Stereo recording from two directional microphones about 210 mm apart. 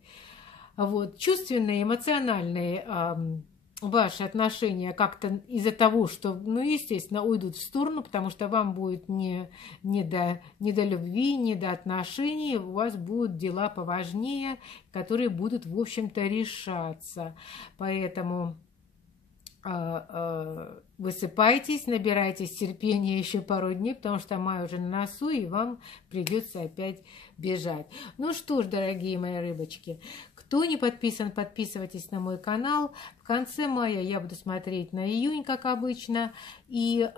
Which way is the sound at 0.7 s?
25° left (ahead or behind).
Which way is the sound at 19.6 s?
25° left (ahead or behind).